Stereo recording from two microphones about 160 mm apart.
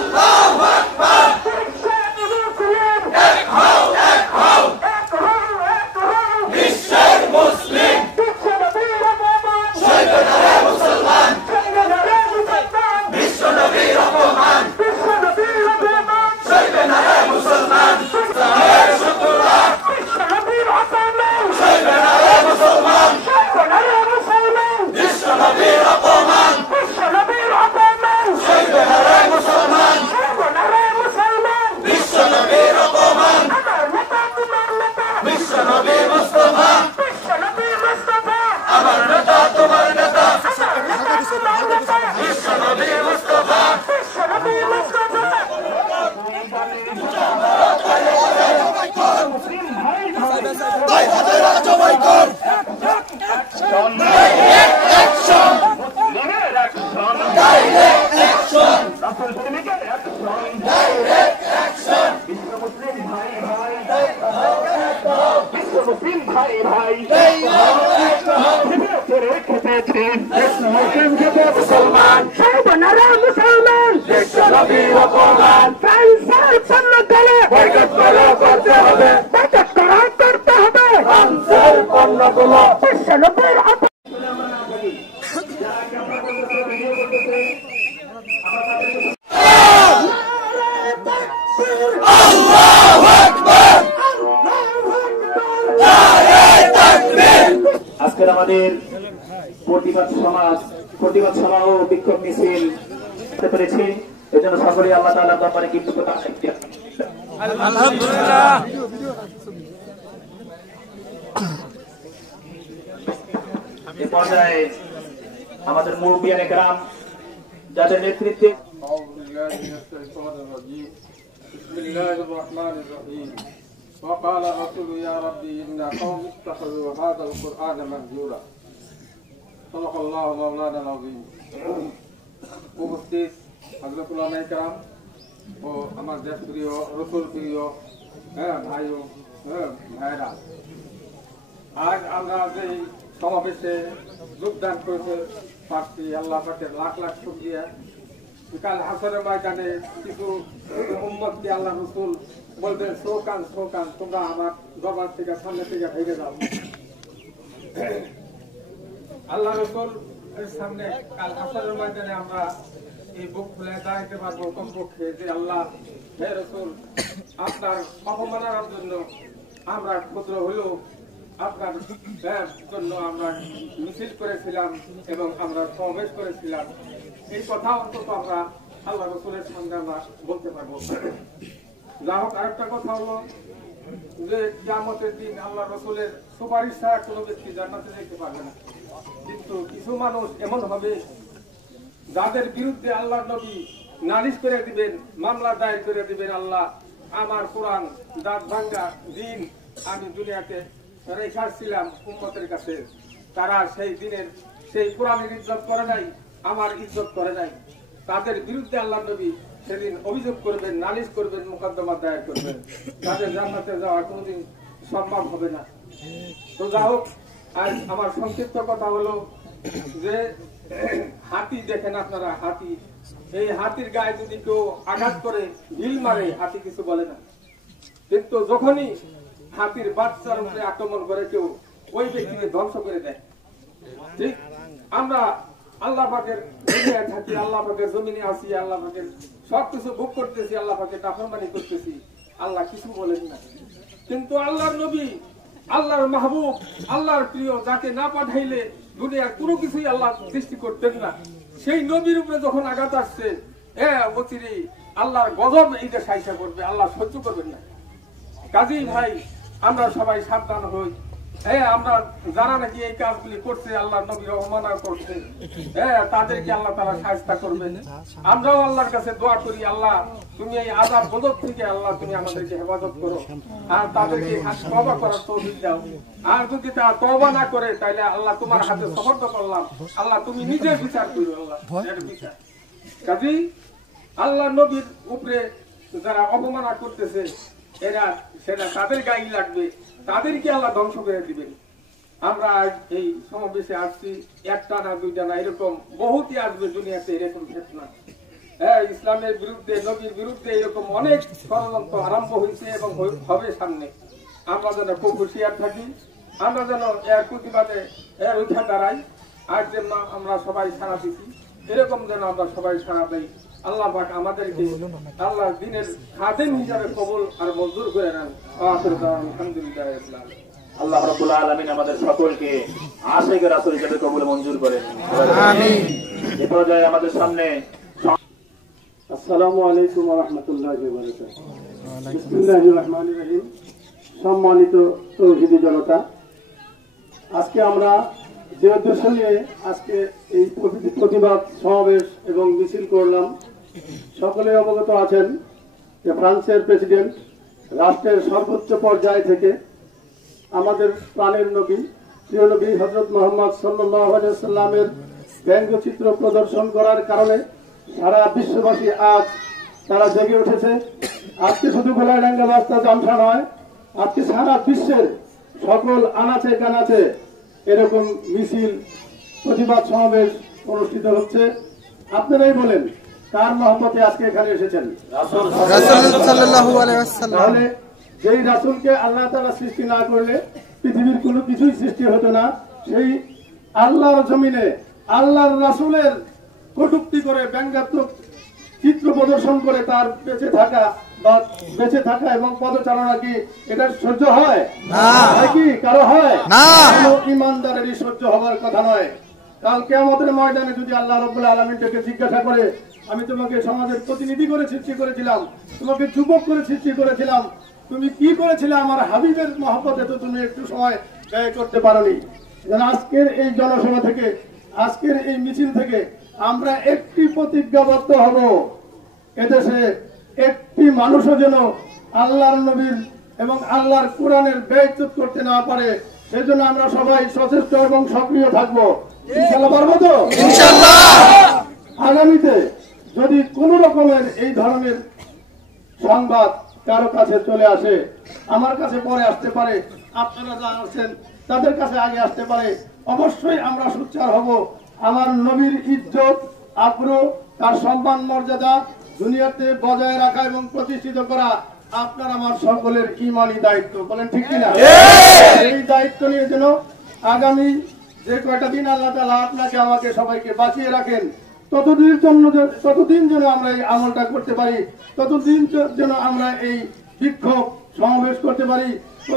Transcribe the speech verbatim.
আজকের আমাদের প্রতিবাদ সমাজ প্রতিবাদ সভা ও বিক্ষোভ মিছিল করতে পেরেছি, এজন্য সকলে আল্লাহ তাআলার দরবারে কৃতজ্ঞতা আলহামদুলিল্লাহ। এই পর্যায়ে আমাদের মুরব্বিয়ানে কেরাম যাদের নেতৃত্বে বিসমিল্লাহির রহমানির রহিম وقال رسول يا ربي إن قوم اتخذوا هذا القرآن مهجورا صدق الله مولانا العظيم। উপস্থিত হযরত উলামায়ে কেরাম ও আমার দেশ প্রিয় রাসূল প্রিয় হ্যাঁ ভাই ও হ্যাঁ ভাইরা, আজ আমরা যে সমাবেশে যোগদান করতে পারছি আল্লাহ পাকের লাখ লাখ শুকরিয়া। কাল হাসরের ময়দানে কিছু উম্মতকে আল্লাহ রাসূল বলবেন শোকান শোকান তোমরা আমার দরবার থেকে সামনে থেকে ভেঙে যাও। আল্লাহ রাসূল এর সামনে কাল হাসরের ময়দানে আমরা এই বুক খুলে দাঁড়াতে পারবো কমপক্ষে যে আল্লাহ হে রাসূল আপনার অপমাননার জন্য আমরা ক্ষুদ্র হলেও আপনার জন্য আমরা মিছিল করেছিলাম এবং আমরা সমাবেশ করেছিলাম, এই কথা অন্তত আমরা আল্লাহ রাসূলের সামনে আমরা বলতে পারবো। যা হোক, আরেকটা কথা হলো যে কিয়ামতের দিন আল্লাহ রাসূলের সুপারিশ ছাড়া কোনো ব্যক্তি জান্নাতে যেতে পারবে না, কিন্তু কিছু মানুষ এমন হবে যাদের বিরুদ্ধে আল্লাহর নবী নালিশ করে দিবেন, মামলা দায়ের করে দিবেন, আল্লাহ আমার কোরআন দাঁত ভাঙ্গা দিন আমি দুনিয়াতে রেখেছিলাম উম্মতের কাছে, তারা সেই দিনের সেই কোরআনের ইজ্জত করে নাই, আমার ইজ্জত করে নাই, তাদের বিরুদ্ধে আল্লাহর নবী সেদিন অভিযোগ করবেন, নালিশ করবেন, মোকদ্দমা দায়ের করবেন, তাদের জান্নাতে যাওয়া কোনোদিন সম্ভব হবে না। তো যা হোক, আজ আমার সংক্ষিপ্ত কথা হলো যে হাতি দেখেন আপনারা, হাতি এই হাতির গায়ে যদি কেউ আঘাত করে ঢিল মারে হাতি কিছু বলে না, কিন্তু যখনই হাতির বাচ্চার উপরে আক্রমণ করে কেউ ওই ব্যক্তিকে ধ্বংস করে দেয়। ঠিক আমরা আল্লাহ পাকের দুনিয়ায় থাকি, আল্লাহ পাকের জমিনে আসি, আল্লাহ পাকের সবকিছু ভোগ করতেছি, আল্লাহ পাকের নাফরমানি করতেছি, আল্লাহ কিছু বলেন না, কিন্তু আল্লাহর নবী আল্লাহর মাহবুব, আল্লাহর প্রিয়, যাকে না পাঠাইলে দুনিয়ার কোনো কিছুই আল্লাহ সৃষ্টি করতেন না, সেই নবীর উপরে যখন আঘাত আসছে, এ অচিরে আল্লাহর গজব এইটা সাইসা করবে, আল্লাহ সহ্য করবেন না। কাজেই ভাই আমরা সবাই সাবধান হই। হ্যাঁ, আমরা যারা নাকি এই কাজগুলি করছে, আল্লাহ নবীর অবমাননা করছে, হ্যাঁ, তাদেরকে আল্লাহ তাআলা শায়েস্তা করবেন। আমরাও আল্লাহর কাছে দোয়া করি, আল্লাহ তুমি এই আযাব গজব থেকে আল্লাহ তুমি আমাদেরকে হেফাজত করো, আর তাদেরকে তওবা করার তৌফিক দাও। আর যদি তারা তওবা না করে, তাহলে আল্লাহ তোমার হাতে সমর্থ করলাম, আল্লাহ তুমি নিজে বিচার করো, আল্লাহ এর বিচার। কাজেই আল্লাহ নবীর উপরে যারা অবমাননা করতেছে, এরা সেটা তাদের গায়ে লাগবে, তাদেরকে আল্লাহ ধ্বংস করে দিবেন। আমরা এই সমাবেশে আসছি, একটা না দুইটা না, এরকম বহুতই আসবে দুনিয়াতে এরকম ঘটনা। হ্যাঁ, ইসলামের বিরুদ্ধে, নবীর বিরুদ্ধে এরকম অনেক ষড়যন্ত্র আরম্ভ হয়েছে এবং হবে সামনে। আমরা যেন খুব হুঁশিয়ার থাকি, আমরা যেন এর প্রতিবাদে এর উঠে দাঁড়াই। আর যেন আমরা সবাই সাড়া দিচ্ছি, এরকম যেন আমরা সবাই সাড়া দেই। আল্লাহ পাক আমাদেরকে আল্লাহ দিনের খাদেম হিসাবে কবুল আর মঞ্জুর করে নেন। আলহামদুলিল্লাহ, আল্লাহ রাব্বুল আলামিন আমাদের সকলকে আশিক রাসূল হিসেবে কবুল মঞ্জুর করেন। আমিন। এই পর্যায়ে আমাদের সামনে আসসালামু আলাইকুম ওয়া রাহমাতুল্লাহি ওয়া বারাকাতুহু। বিসমিল্লাহির রহমানির রহিম। সম্মানিত তৌহিদি জনতা, আজকে আমরা যে উদ্দেশ্য নিয়ে আজকে এই প্রতিবাদ সমাবেশ এবং মিছিল করলাম, সকলে অবগত আছেন যে ফ্রান্সের প্রেসিডেন্ট রাষ্ট্রের সর্বোচ্চ পর্যায় থেকে আমাদের প্রাণের নবী, প্রিয় নবী হযরত মুহাম্মদ সাল্লাল্লাহু আলাইহি ওয়াসাল্লামের ব্যঙ্গচিত্র প্রদর্শন করার কারণে সারা বিশ্ববাসী আজ তারা জেগে উঠেছে। আজকে শুধু গোলাইডাঙ্গা বাস্তা জামসা নয়, আজকে সারা বিশ্বের সকল আনাচে কানাচে এরকম মিছিল, প্রতিবাদ সমাবেশ অনুষ্ঠিত হচ্ছে। আপনারাই বলেন কার মহব্বতে আজকে এখানে এসেছেন? রাসূল সাল্লাল্লাহু আলাইহি ওয়াসাল্লাম। তাহলে যেই রাসূলকে আল্লাহ তাআলা সৃষ্টি না করলে পৃথিবীর কোনো কিছুই সৃষ্টি হতো না। সেই আল্লাহর জমিনে আল্লাহর রাসূলের কটূক্তি করে, ব্যঙ্গাত্মক চিত্র প্রদর্শন করে তার বেঁচে থাকা বা বেঁচে থাকা এবং পদচারণা কি এটা সহ্য হয়? না। কি কারো হয়? না। ইমানদারেরই সহ্য হবার কথা নয়। কাল কিয়ামতের ময়দানে যদি আল্লাহ রাব্বুল আলামিন থেকে জিজ্ঞাসা করে, আমি তোমাকে সমাজের প্রতিনিধি করে সৃষ্টি করেছিলাম, তোমাকে যুবক করে সৃষ্টি করেছিলাম, তুমি কি করেছিলে আমার হাবিবের মহব্বতে তো তুমি একটু সময় ব্যয় করতে পারোনি। আজকের এই জনসভা থেকে, আজকের এই মিছিল থেকে আমরা একটি প্রতিজ্ঞাবদ্ধ হব, এদেশে একটি মানুষও যেন আল্লাহর নবীর এবং আল্লাহর কোরআনের বেইজ্জত করতে না পারে, সেজন্য আমরা সবাই সচেষ্ট এবং সক্রিয় থাকবো। ইনশাআল্লাহ পারবো তো? ইনশাআল্লাহ। আগামীতে যদি কোন রকমের এই ধরনের সংবাদ কারো কাছে চলে আসে, আমার কাছে পরে আসতে পারে, আপনারা যারা আছেন তাদের কাছে আগে আসতে পারে, অবশ্যই আমরা সোচ্চার হব। আমার নবীর ইজ্জত, আবরু, তার সম্মান মর্যাদা দুনিয়াতে বজায় রাখা এবং প্রতিষ্ঠিত করা আপনার আমার সকলের ঈমানি দায়িত্ব। বলেন ঠিক কিনা? এই দায়িত্ব নিয়ে যেন আগামী যে কয়টা দিন আল্লাহ তাআলা আপনাকে আমাকে সবাইকে বাঁচিয়ে রাখেন, ততদিন জন্য ততদিন যেন আমরা এই আমলটা করতে পারি, ততদিন যেন আমরা এই বিক্ষোভ সমাবেশ করতে পারি।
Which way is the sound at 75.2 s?
55° right (ahead or behind).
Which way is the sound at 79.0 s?
65° right (ahead or behind).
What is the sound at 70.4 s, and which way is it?
Music, 60° right (ahead or behind).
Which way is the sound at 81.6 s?
45° right (ahead or behind).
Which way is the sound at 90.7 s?
30° right (ahead or behind).